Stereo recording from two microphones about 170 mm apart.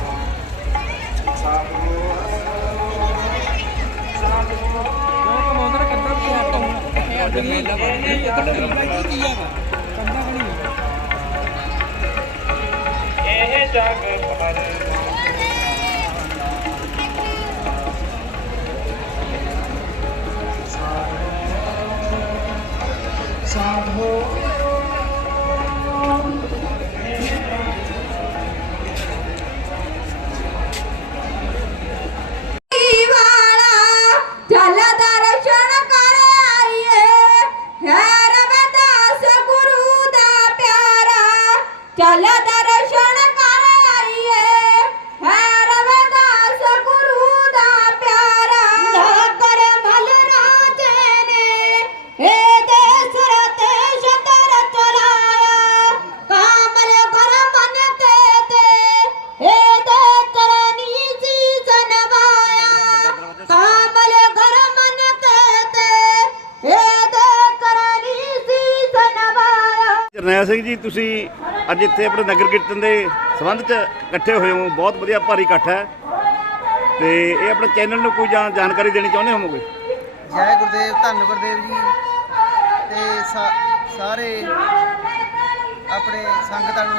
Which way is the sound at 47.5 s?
30° right (ahead or behind).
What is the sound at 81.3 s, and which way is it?
Music, 10° left (ahead or behind).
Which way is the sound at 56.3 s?
70° right (ahead or behind).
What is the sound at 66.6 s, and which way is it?
Music, 35° right (ahead or behind).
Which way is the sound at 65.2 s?
80° right.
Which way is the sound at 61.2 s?
50° right (ahead or behind).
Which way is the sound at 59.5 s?
30° right (ahead or behind).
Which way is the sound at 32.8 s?
70° right (ahead or behind).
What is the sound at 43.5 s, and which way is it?
Child singing, 30° right (ahead or behind).